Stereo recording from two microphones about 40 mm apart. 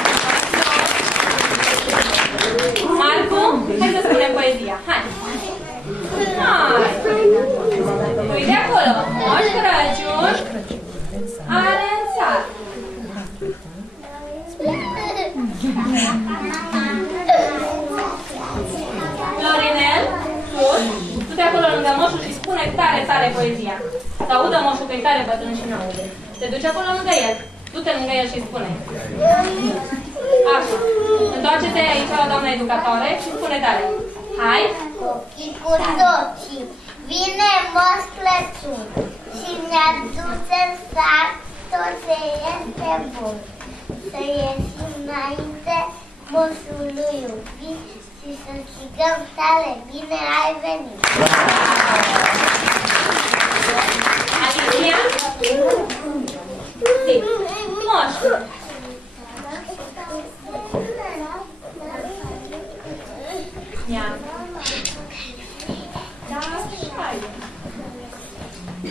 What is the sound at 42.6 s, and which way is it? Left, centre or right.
Child singing, centre.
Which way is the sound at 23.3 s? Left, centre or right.
Centre.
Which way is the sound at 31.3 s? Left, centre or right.
Right.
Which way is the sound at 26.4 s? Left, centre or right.
Centre.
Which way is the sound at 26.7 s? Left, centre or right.
Right.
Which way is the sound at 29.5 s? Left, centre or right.
Left.